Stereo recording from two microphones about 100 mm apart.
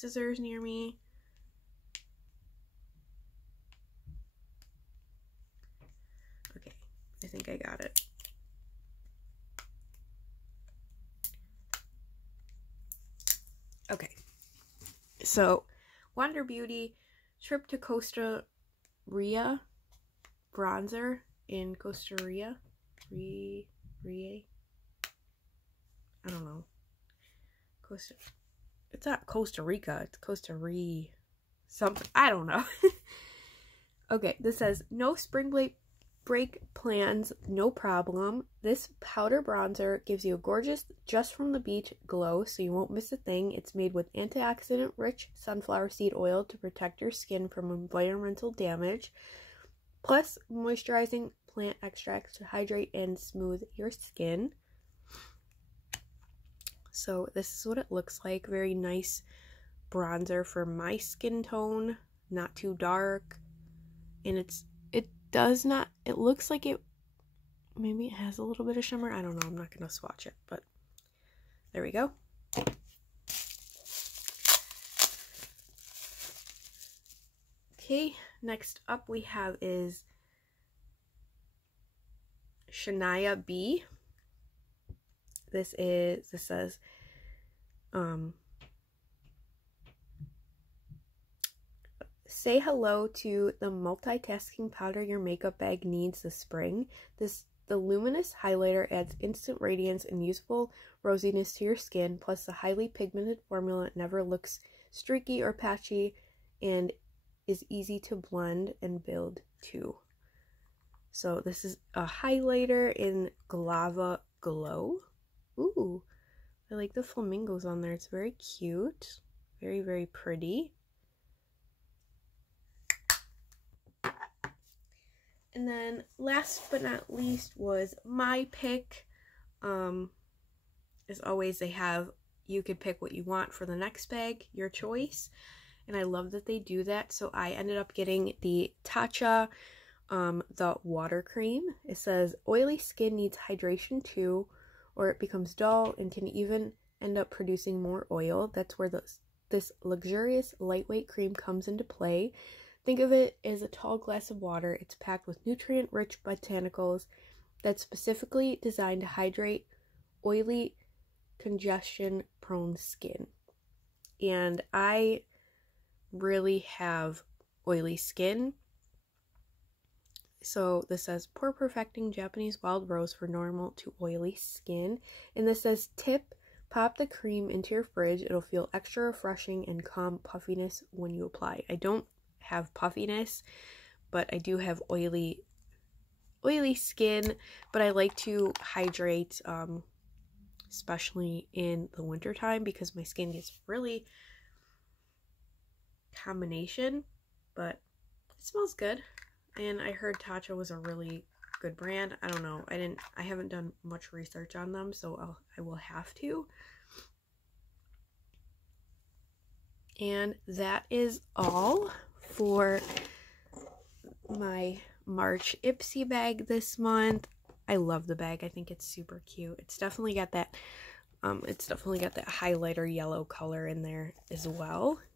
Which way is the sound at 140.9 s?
10° right (ahead or behind).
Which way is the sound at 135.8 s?
10° right (ahead or behind).